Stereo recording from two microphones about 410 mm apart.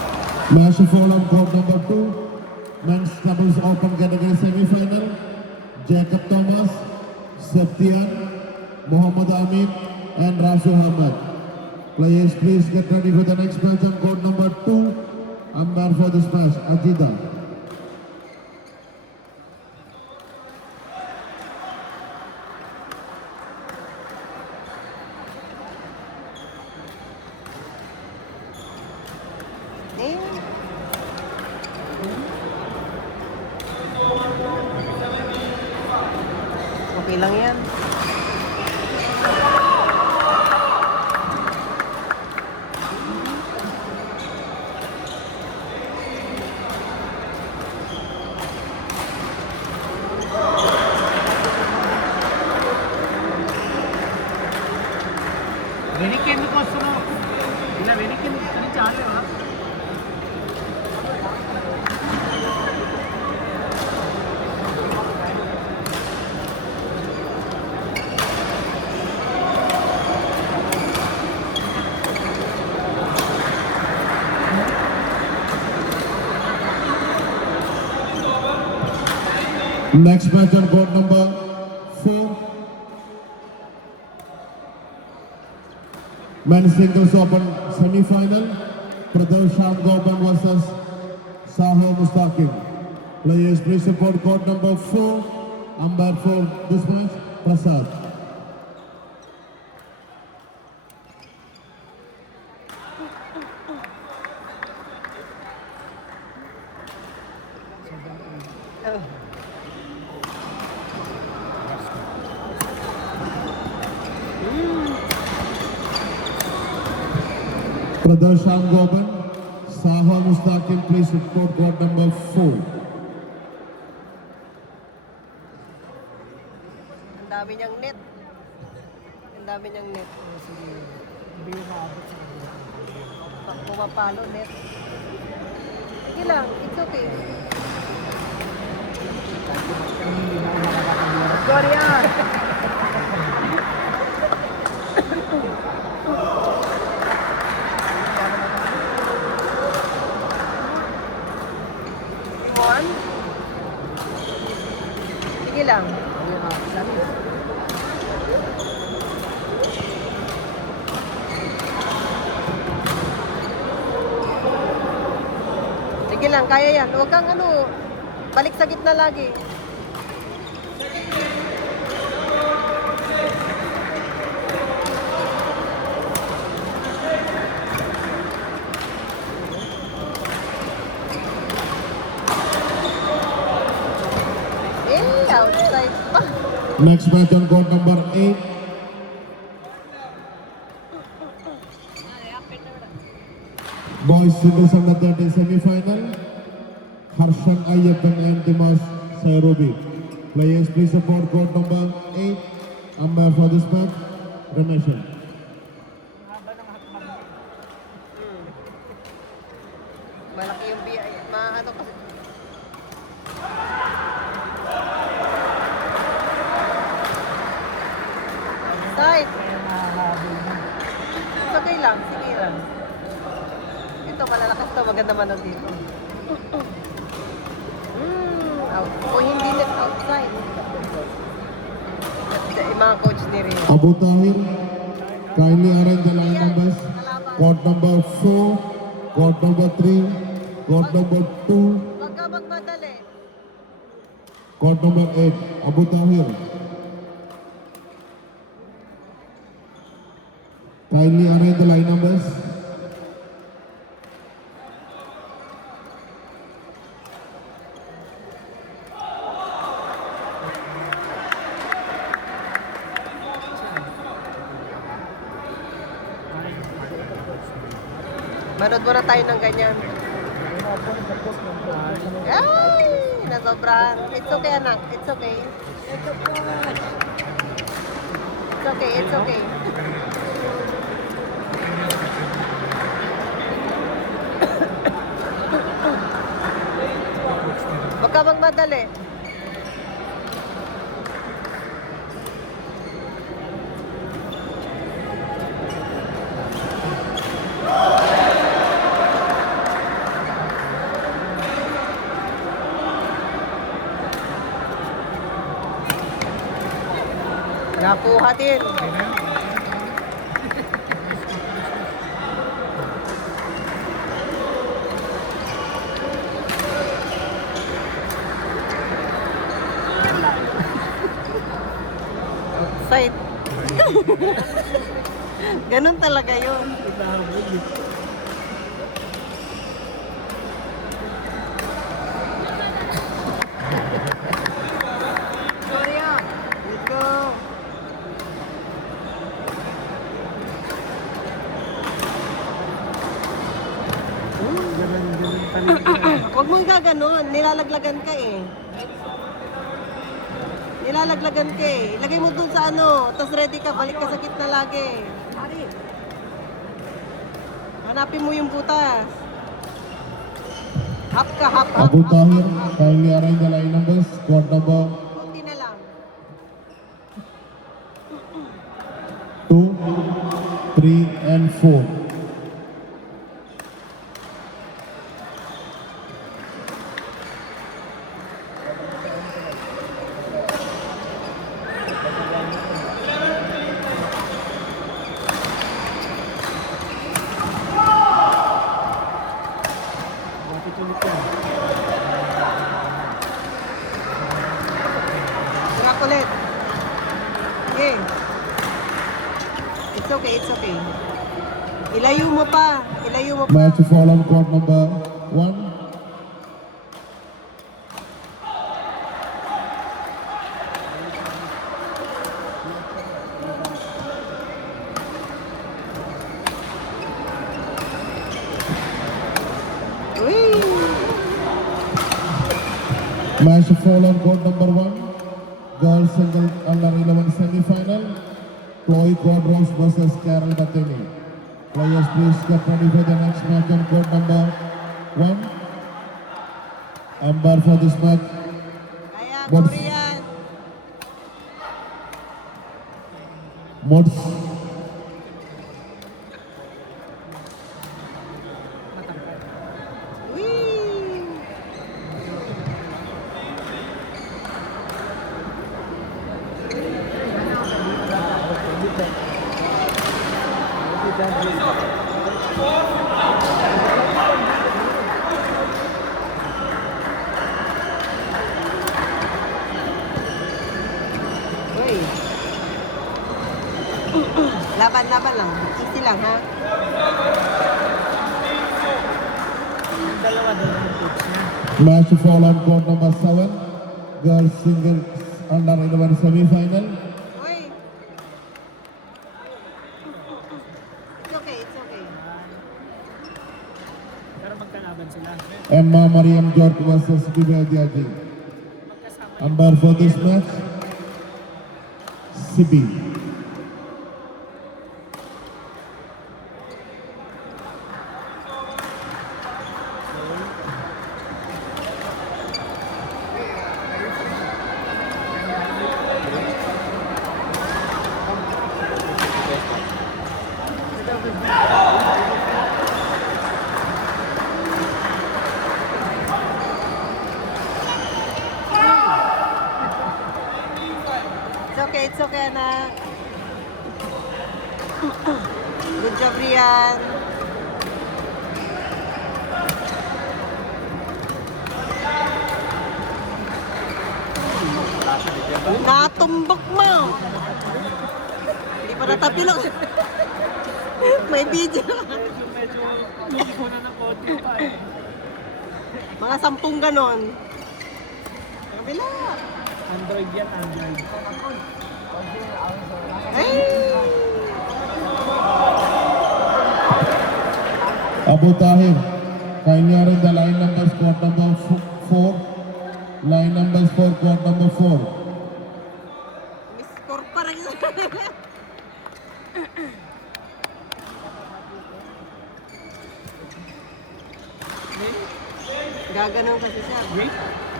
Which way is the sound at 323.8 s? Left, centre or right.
Centre.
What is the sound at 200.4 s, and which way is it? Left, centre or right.
Music, right.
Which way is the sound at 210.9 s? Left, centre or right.
Left.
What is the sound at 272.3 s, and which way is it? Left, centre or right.
Speech, left.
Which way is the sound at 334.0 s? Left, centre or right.
Centre.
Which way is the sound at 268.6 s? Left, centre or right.
Left.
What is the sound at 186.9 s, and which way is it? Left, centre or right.
A man's voice, right.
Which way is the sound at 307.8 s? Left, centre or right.
Left.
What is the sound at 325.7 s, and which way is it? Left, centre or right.
Speech, centre.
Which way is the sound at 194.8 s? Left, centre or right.
Right.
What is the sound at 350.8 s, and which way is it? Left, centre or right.
Speech, centre.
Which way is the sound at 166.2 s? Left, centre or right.
Left.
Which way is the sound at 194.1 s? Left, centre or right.
Centre.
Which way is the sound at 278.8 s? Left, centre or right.
Left.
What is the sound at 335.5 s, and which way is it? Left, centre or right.
Run, centre.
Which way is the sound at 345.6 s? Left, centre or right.
Centre.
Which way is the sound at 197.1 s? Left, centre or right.
Centre.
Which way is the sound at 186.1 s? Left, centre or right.
Left.